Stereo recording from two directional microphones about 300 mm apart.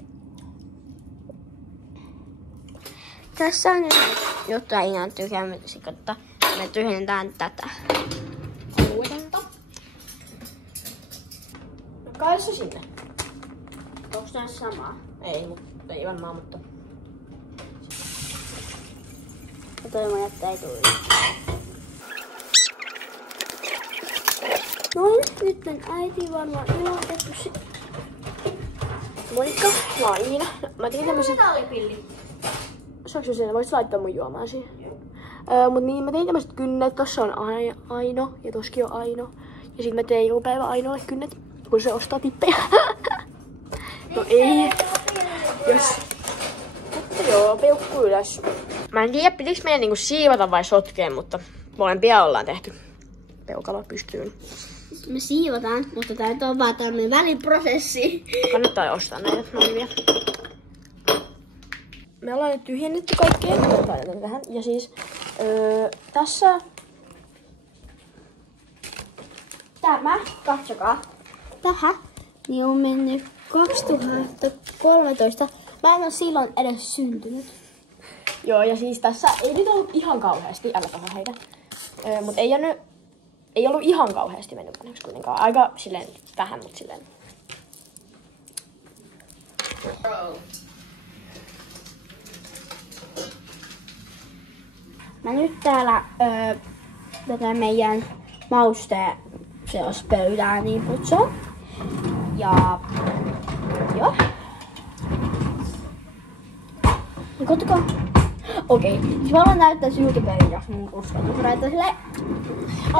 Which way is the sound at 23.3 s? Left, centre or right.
Centre.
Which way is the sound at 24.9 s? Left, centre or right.
Centre.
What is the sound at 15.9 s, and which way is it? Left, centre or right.
A woman's voice, centre.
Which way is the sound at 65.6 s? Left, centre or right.
Centre.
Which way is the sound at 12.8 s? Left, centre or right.
Centre.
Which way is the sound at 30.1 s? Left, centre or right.
Centre.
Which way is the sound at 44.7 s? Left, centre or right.
Centre.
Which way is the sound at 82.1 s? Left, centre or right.
Centre.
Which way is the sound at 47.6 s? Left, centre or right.
Centre.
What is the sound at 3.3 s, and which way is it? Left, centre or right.
A woman's voice, centre.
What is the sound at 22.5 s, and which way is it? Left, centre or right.
Mouse, centre.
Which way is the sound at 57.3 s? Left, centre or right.
Right.